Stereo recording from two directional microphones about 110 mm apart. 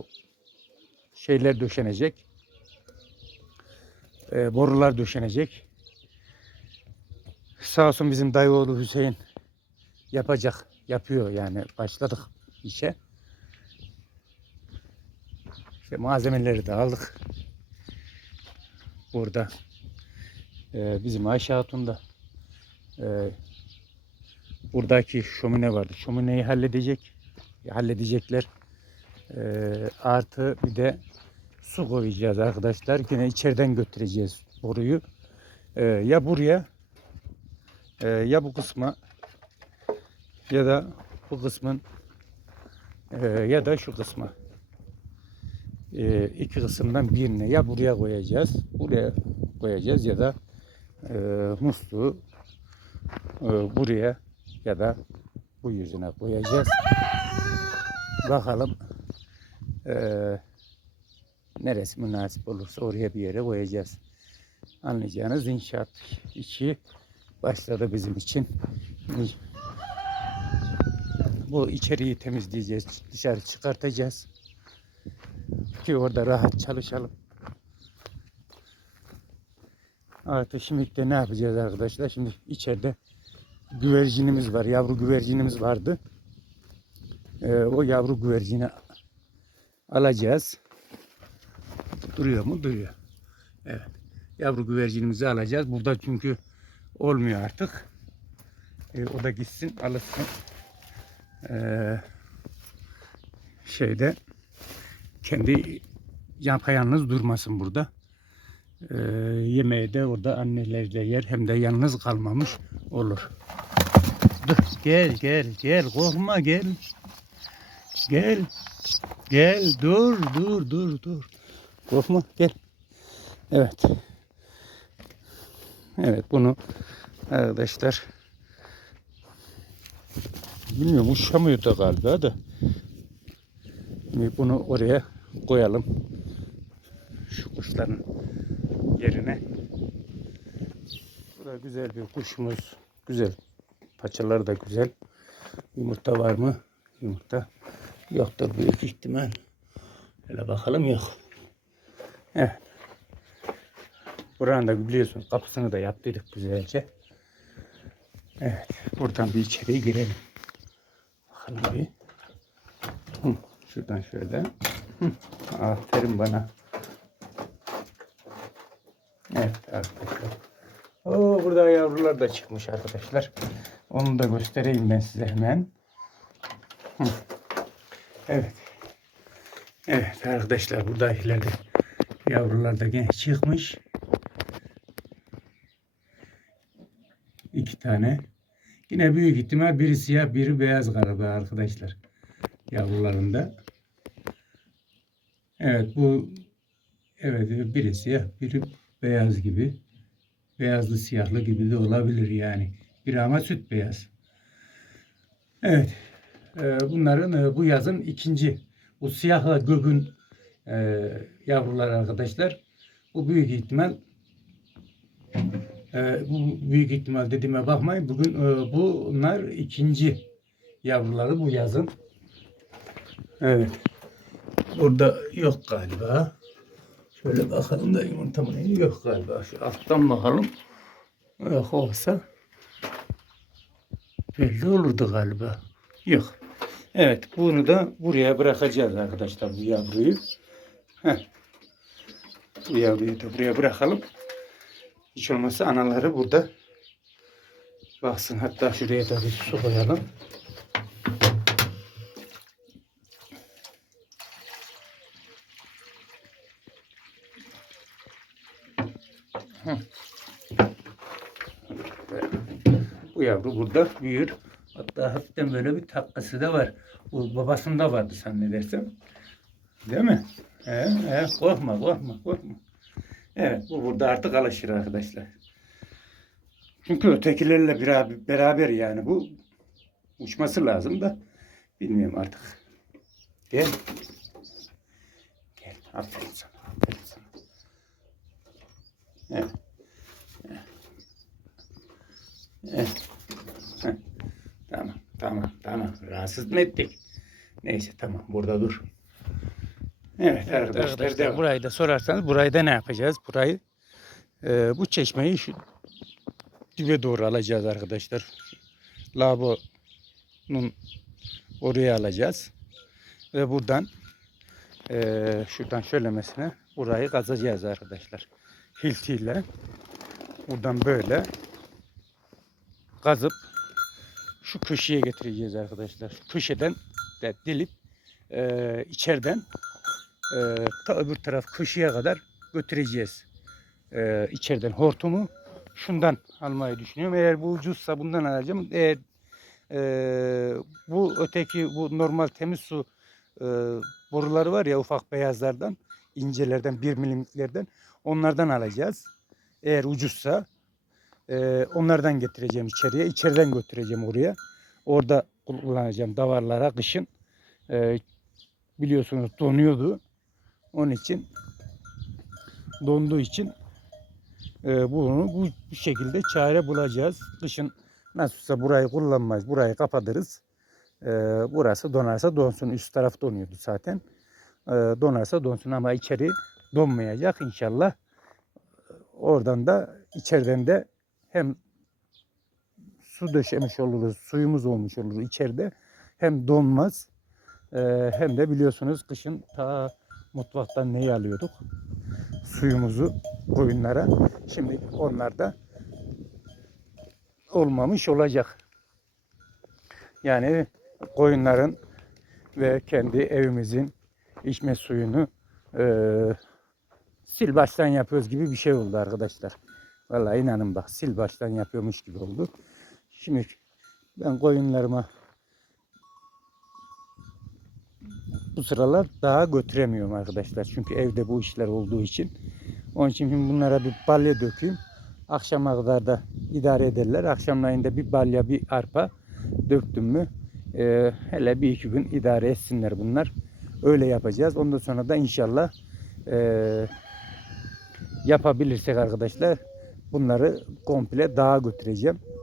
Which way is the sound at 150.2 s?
55° right (ahead or behind).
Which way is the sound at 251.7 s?
90° right.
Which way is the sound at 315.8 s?
15° right (ahead or behind).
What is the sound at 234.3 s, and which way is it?
Speech, 20° right (ahead or behind).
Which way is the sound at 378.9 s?
25° right (ahead or behind).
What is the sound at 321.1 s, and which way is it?
Speech, 15° right (ahead or behind).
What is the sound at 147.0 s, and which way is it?
Speech, 45° right (ahead or behind).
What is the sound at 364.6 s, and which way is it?
Speech, 60° right (ahead or behind).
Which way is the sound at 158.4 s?
20° right (ahead or behind).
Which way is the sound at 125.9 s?
35° right (ahead or behind).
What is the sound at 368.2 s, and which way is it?
Speech, 45° right (ahead or behind).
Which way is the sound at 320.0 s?
35° left (ahead or behind).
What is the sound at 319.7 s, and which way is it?
Vehicle, 50° left (ahead or behind).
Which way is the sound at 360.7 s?
30° right (ahead or behind).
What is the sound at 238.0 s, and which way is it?
Speech, 45° right (ahead or behind).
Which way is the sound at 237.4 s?
25° right (ahead or behind).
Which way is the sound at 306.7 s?
25° right (ahead or behind).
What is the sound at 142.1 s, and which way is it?
Speech, 35° right (ahead or behind).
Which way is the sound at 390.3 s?
65° right (ahead or behind).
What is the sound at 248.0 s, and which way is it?
Speech, 30° right (ahead or behind).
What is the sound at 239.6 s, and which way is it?
Speech, 75° right (ahead or behind).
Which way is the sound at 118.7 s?
45° right (ahead or behind).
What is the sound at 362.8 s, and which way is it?
Speech, 50° right (ahead or behind).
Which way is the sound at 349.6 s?
35° right (ahead or behind).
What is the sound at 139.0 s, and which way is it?
Speech, 15° right (ahead or behind).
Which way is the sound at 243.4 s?
20° right (ahead or behind).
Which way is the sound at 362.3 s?
40° right (ahead or behind).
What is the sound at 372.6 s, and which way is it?
Speech, 30° right (ahead or behind).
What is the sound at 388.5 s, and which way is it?
Speech, 35° right (ahead or behind).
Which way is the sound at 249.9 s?
15° right (ahead or behind).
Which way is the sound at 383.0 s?
30° right (ahead or behind).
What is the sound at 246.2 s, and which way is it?
Speech, 40° right (ahead or behind).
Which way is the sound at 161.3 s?
10° left (ahead or behind).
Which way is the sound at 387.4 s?
15° right (ahead or behind).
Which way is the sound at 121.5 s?
80° right.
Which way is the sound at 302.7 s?
25° right (ahead or behind).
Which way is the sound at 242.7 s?
40° right (ahead or behind).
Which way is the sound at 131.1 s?
80° right.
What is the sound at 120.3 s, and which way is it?
Speech, 45° right (ahead or behind).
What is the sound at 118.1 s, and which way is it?
Speech, 30° right (ahead or behind).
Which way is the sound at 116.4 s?
30° right (ahead or behind).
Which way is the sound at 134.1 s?
35° right (ahead or behind).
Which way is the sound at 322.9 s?
10° right (ahead or behind).